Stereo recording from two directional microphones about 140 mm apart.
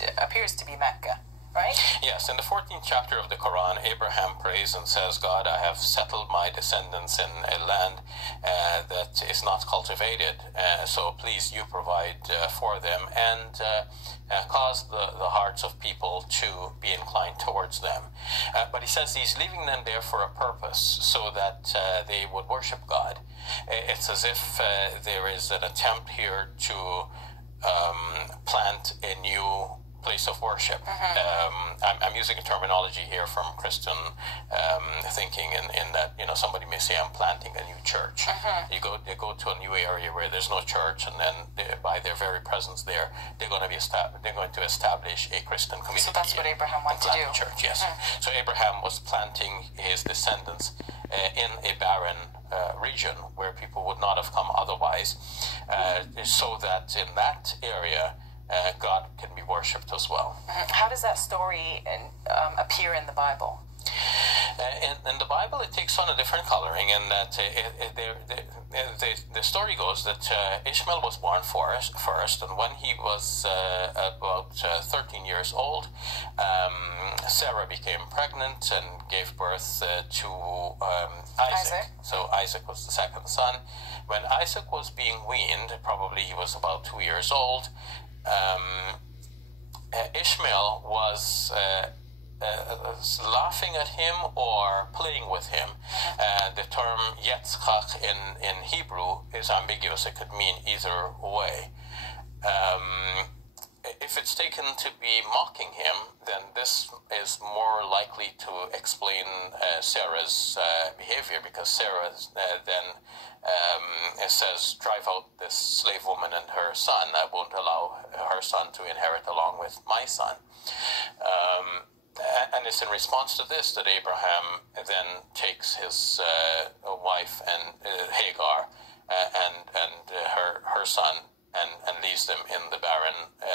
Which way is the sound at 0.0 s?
30° right (ahead or behind).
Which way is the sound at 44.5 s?
35° right (ahead or behind).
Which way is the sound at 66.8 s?
30° right (ahead or behind).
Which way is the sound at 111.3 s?
30° right (ahead or behind).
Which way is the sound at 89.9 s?
30° right (ahead or behind).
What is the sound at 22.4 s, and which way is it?
Speech, 30° right (ahead or behind).